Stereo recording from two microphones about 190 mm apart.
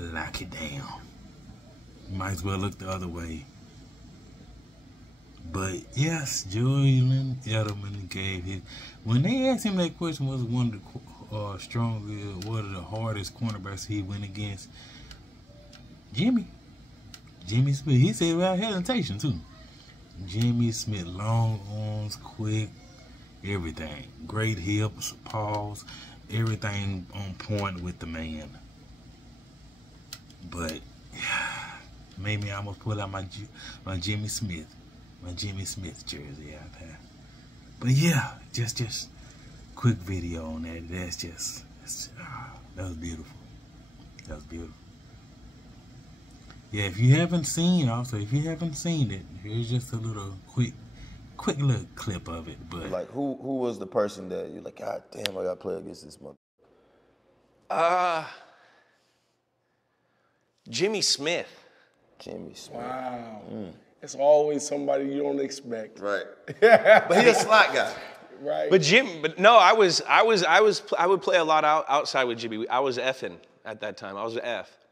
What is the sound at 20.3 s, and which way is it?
Speech, 15° left (ahead or behind).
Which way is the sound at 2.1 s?
20° left (ahead or behind).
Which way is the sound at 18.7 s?
15° left (ahead or behind).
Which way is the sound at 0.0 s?
15° left (ahead or behind).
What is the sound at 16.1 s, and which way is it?
Speech, 15° left (ahead or behind).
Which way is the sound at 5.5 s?
20° left (ahead or behind).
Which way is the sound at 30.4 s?
15° left (ahead or behind).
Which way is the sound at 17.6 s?
15° left (ahead or behind).